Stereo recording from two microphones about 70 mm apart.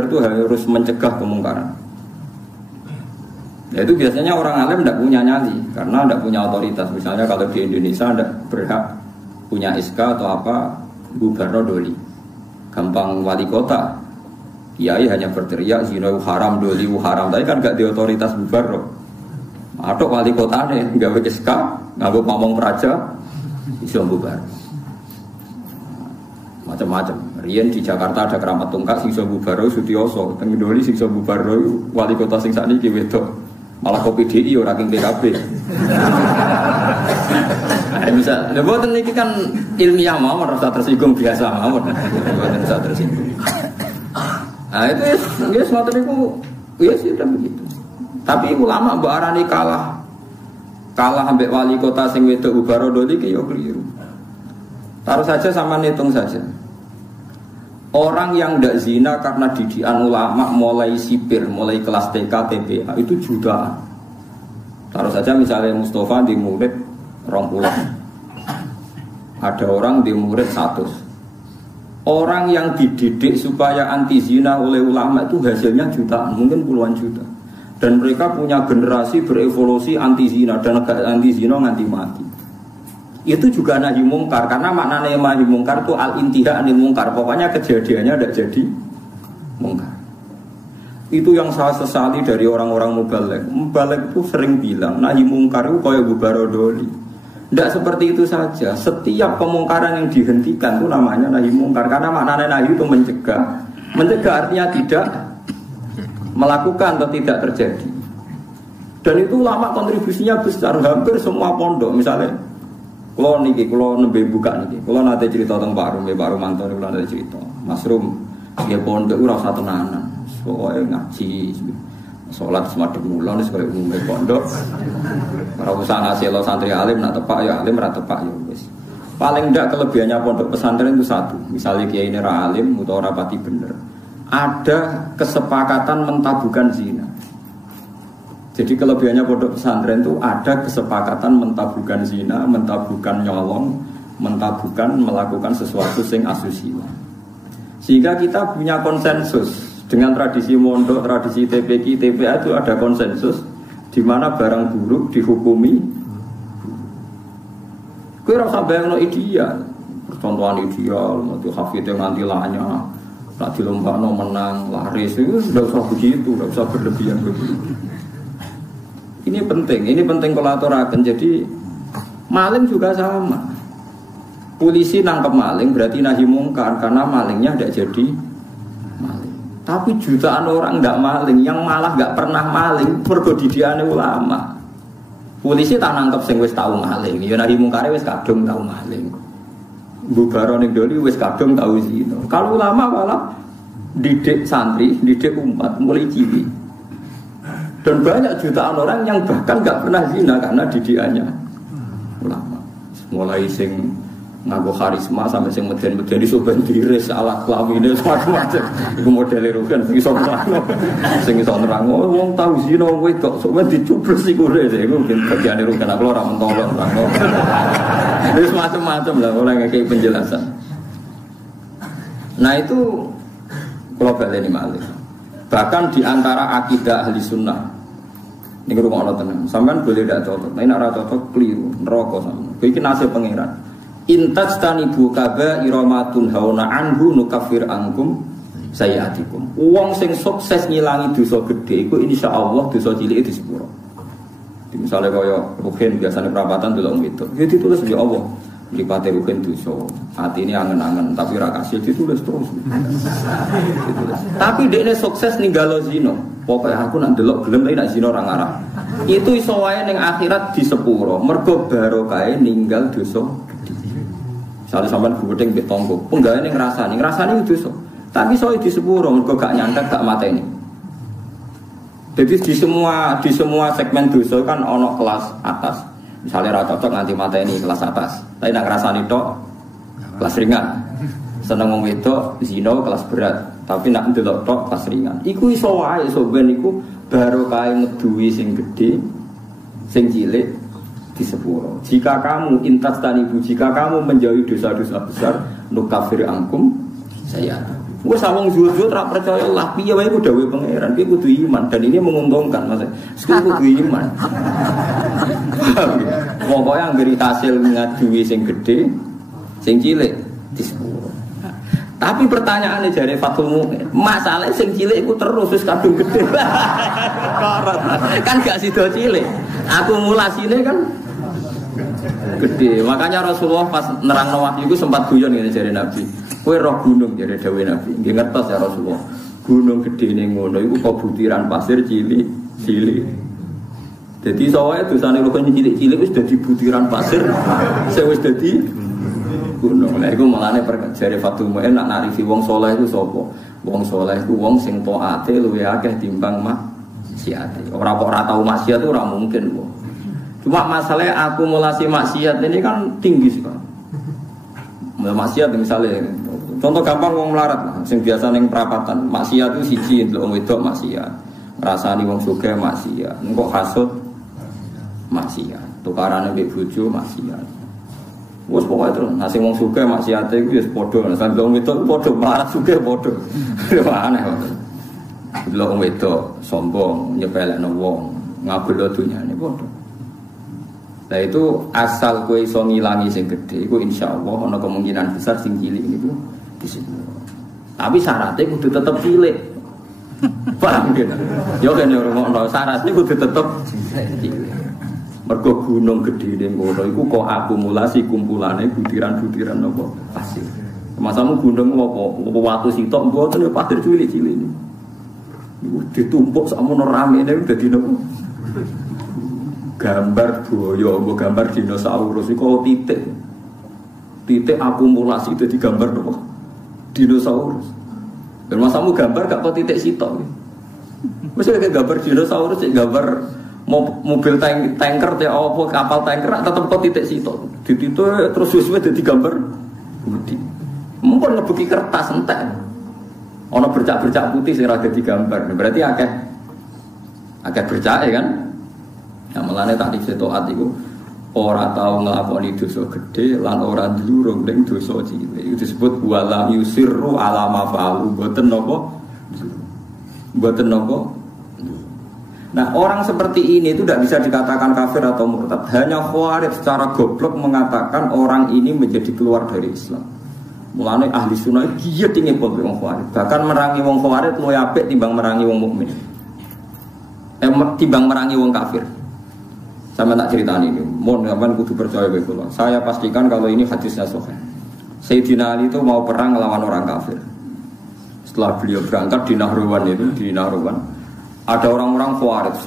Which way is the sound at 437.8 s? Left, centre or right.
Centre.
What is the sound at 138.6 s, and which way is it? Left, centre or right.
A man's voice, right.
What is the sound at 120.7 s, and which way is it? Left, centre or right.
Speech, right.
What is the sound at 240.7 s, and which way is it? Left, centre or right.
Speech, right.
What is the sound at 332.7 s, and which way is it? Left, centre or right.
A man's voice, centre.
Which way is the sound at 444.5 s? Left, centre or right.
Right.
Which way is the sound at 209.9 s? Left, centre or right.
Right.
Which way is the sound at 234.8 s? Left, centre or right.
Centre.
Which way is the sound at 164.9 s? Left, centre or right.
Right.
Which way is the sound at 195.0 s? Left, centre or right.
Right.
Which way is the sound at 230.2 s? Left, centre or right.
Right.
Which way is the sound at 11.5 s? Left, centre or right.
Right.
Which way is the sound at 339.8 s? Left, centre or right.
Right.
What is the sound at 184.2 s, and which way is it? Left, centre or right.
A man's voice, right.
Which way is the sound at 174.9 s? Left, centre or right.
Right.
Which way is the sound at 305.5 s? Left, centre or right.
Right.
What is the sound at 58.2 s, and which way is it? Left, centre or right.
A man's voice, right.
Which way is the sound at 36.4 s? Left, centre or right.
Right.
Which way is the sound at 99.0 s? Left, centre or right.
Right.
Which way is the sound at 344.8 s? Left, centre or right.
Right.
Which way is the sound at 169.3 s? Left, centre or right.
Right.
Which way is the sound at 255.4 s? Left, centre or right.
Right.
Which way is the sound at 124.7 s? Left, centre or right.
Centre.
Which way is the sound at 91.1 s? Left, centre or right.
Right.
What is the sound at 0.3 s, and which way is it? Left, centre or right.
A man's voice, right.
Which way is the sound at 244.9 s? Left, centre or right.
Right.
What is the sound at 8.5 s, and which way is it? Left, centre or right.
A man's voice, right.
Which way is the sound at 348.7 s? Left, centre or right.
Right.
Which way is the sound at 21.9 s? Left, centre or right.
Right.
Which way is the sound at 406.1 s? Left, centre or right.
Right.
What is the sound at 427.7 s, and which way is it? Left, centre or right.
A man's voice, right.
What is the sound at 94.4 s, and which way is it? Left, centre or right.
A man's voice, right.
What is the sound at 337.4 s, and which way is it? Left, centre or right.
Speech, centre.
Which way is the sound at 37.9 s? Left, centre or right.
Right.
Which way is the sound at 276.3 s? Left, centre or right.
Right.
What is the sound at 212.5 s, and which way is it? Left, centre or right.
A man's voice, right.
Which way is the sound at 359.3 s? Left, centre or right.
Right.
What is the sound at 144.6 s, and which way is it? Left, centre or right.
Speech, right.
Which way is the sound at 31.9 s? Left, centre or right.
Right.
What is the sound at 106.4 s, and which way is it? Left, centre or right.
A man's voice, right.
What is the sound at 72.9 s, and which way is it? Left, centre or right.
A man's voice, right.